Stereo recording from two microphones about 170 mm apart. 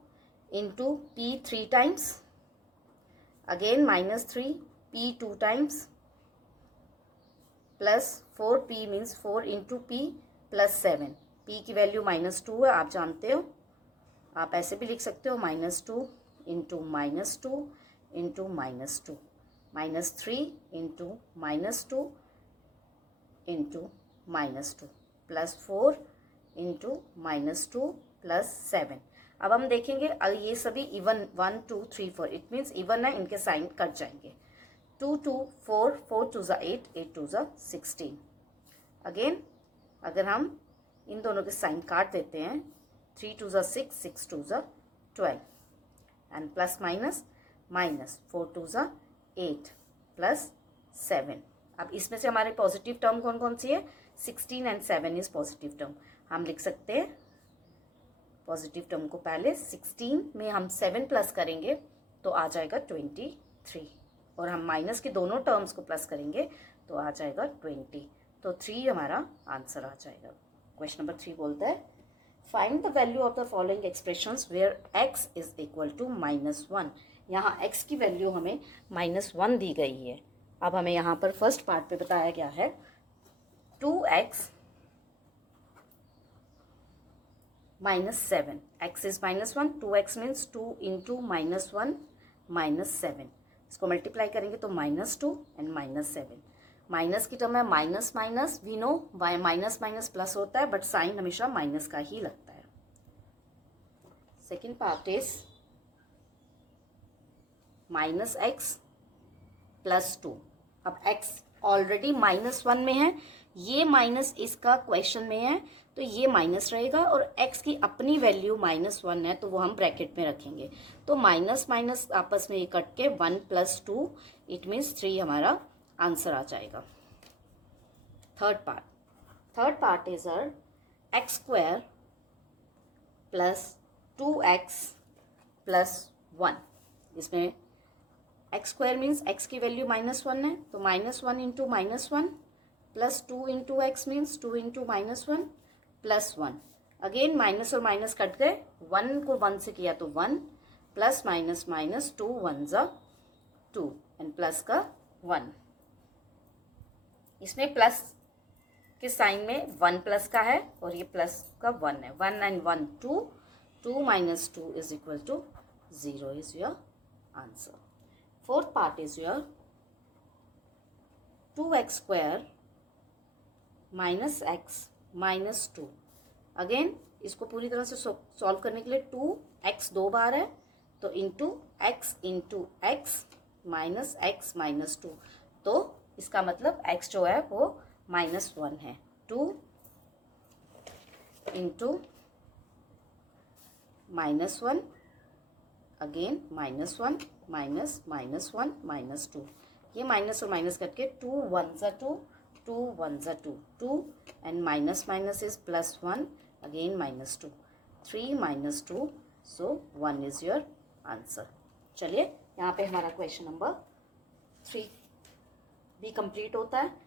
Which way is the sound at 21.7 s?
15° right (ahead or behind).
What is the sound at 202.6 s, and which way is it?
A woman's voice, 20° right (ahead or behind).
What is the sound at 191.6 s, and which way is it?
Speech, 15° right (ahead or behind).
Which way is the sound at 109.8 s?
25° right (ahead or behind).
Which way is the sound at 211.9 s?
35° right (ahead or behind).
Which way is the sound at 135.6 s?
20° right (ahead or behind).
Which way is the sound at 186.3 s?
Centre (ahead or behind).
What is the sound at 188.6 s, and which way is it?
Speech, 30° right (ahead or behind).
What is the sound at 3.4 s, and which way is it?
A woman's voice, 20° right (ahead or behind).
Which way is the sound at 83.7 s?
10° right (ahead or behind).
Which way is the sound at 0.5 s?
20° right (ahead or behind).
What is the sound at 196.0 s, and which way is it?
A woman's voice, 25° right (ahead or behind).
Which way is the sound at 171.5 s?
30° right (ahead or behind).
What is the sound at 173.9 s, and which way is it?
A woman's voice, 35° right (ahead or behind).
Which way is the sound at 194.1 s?
25° right (ahead or behind).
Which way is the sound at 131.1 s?
30° right (ahead or behind).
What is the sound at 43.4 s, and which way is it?
A woman's voice, 15° right (ahead or behind).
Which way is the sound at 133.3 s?
35° right (ahead or behind).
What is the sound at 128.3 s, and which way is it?
A woman's voice, 35° right (ahead or behind).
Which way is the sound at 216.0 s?
30° right (ahead or behind).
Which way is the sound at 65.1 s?
15° right (ahead or behind).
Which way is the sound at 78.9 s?
Centre (ahead or behind).